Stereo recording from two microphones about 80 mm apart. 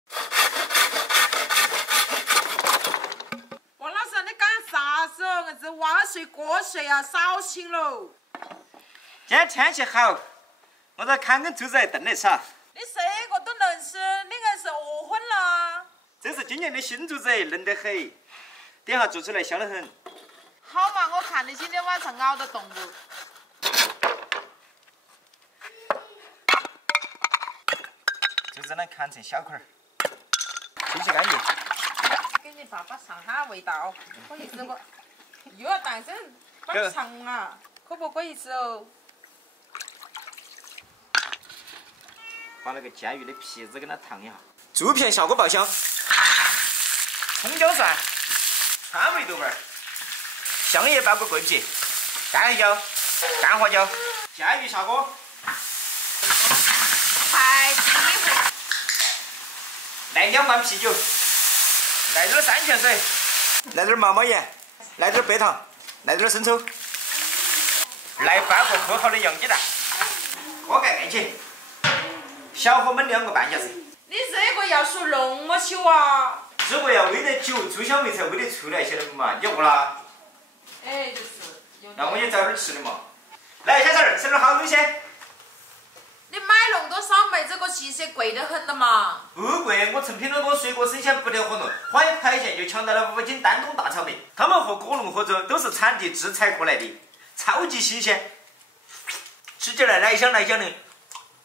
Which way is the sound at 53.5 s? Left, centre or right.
Right.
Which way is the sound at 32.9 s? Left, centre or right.
Centre.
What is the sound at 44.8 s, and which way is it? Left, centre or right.
Speech, right.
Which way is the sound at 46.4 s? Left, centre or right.
Centre.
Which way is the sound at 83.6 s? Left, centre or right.
Centre.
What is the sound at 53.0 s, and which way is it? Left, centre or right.
Frying, centre.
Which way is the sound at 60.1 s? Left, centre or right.
Centre.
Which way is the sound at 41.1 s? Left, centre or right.
Centre.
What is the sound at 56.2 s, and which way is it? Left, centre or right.
Stir, centre.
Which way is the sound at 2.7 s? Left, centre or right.
Left.